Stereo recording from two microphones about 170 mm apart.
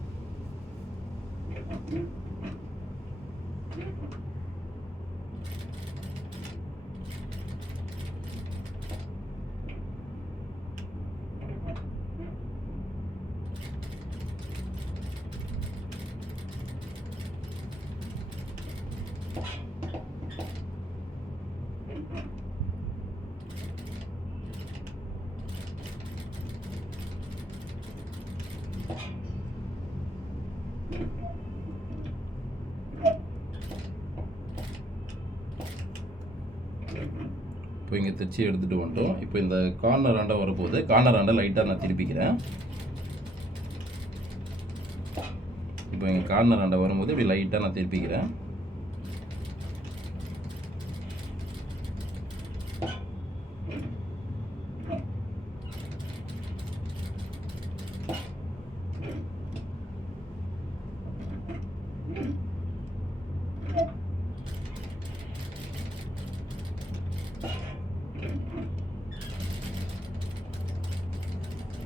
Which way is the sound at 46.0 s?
65° right (ahead or behind).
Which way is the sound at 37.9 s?
65° right (ahead or behind).